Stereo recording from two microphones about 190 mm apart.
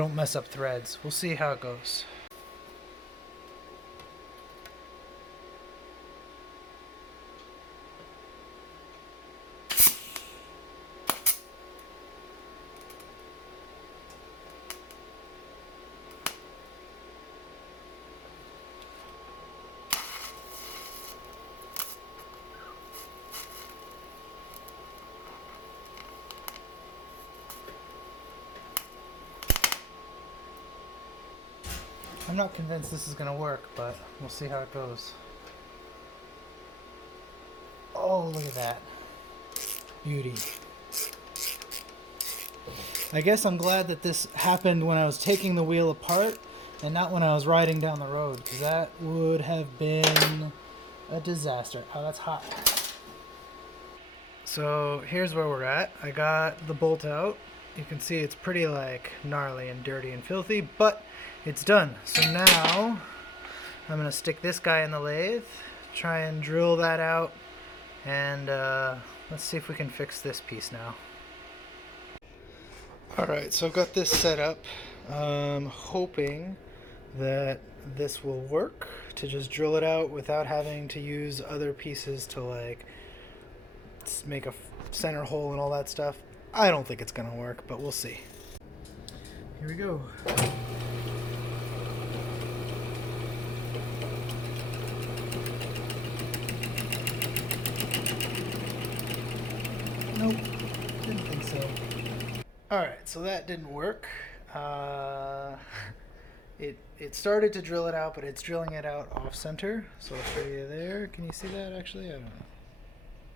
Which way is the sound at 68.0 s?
15° left (ahead or behind).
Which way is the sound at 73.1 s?
5° left (ahead or behind).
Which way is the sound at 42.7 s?
35° right (ahead or behind).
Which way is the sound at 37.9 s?
15° right (ahead or behind).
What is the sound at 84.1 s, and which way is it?
Speech, 10° left (ahead or behind).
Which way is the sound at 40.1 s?
35° right (ahead or behind).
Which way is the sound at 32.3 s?
30° right (ahead or behind).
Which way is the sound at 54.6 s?
10° left (ahead or behind).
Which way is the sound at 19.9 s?
10° left (ahead or behind).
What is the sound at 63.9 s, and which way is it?
Speech, 15° left (ahead or behind).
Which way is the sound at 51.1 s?
25° right (ahead or behind).